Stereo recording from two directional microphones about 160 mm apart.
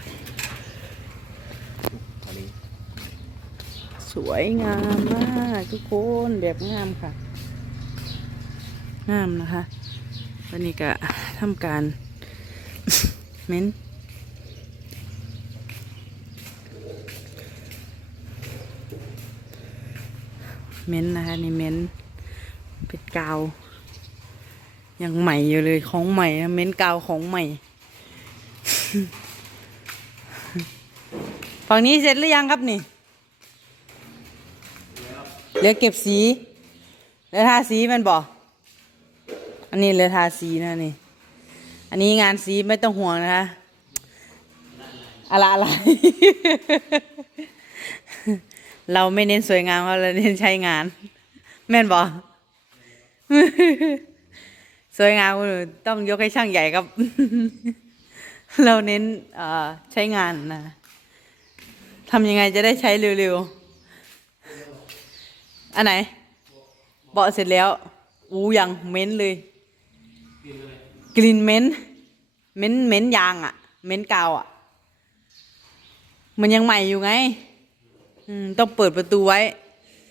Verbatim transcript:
สวยงามมากทุกคนแบบงามค่ะงามนะคะวันนี้ก็ทำการเม้นเม้นนะคะนี่เม้นเป็นกาวยังใหม่อยู่เลยของใหม่นะเม้นกาวของใหม่ฝั่งนี้เสร็จหรือยังครับนี่เหลือเก็บสีเหลือทาสีมันบอกอันนี้เหลือทาสีนะนี่อันนี้งานสีไม่ต้องห่วงนะคะอะไรอะไร เราไม่เน้นสวยงามเราเน้นใช้งานแม่นบอก สวยงามต้องยกให้ช่างใหญ่ครับ เราเน้นใช้งานนะทำยังไงจะได้ใช้เร็วๆอันไหนเบาะเสร็จแล้วอู้ยังเม้นเลยกลิ่นเม้นเม้นเม้นยางอ่ะเม้นกาวอ่ะมันยังใหม่อยู่ไงต้องเปิดประตูไว้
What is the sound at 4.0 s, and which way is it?
Speech, 30° right (ahead or behind).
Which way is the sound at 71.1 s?
15° left (ahead or behind).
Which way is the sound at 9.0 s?
35° right (ahead or behind).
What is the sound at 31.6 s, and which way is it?
A woman's voice, 15° left (ahead or behind).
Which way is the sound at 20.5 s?
5° left (ahead or behind).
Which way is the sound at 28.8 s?
15° left (ahead or behind).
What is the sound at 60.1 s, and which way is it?
Speech, 5° left (ahead or behind).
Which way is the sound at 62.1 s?
Centre (ahead or behind).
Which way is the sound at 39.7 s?
15° left (ahead or behind).